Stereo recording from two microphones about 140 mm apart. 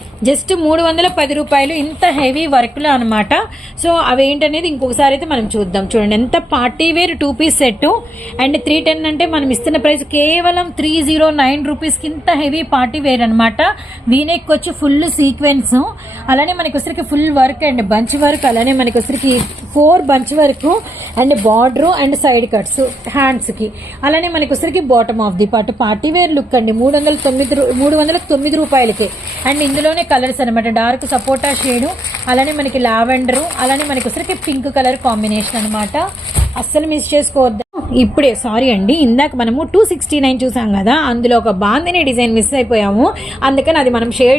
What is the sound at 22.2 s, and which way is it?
A woman's voice, 25° right (ahead or behind).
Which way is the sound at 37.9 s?
Centre (ahead or behind).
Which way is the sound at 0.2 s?
Centre (ahead or behind).